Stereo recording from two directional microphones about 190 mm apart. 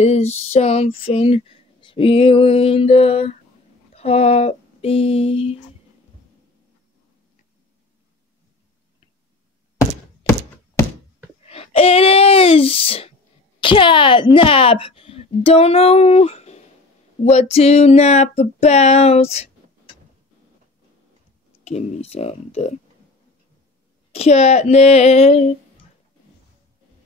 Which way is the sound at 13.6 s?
25° left (ahead or behind).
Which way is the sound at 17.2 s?
35° left (ahead or behind).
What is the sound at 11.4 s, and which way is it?
Speech, 30° left (ahead or behind).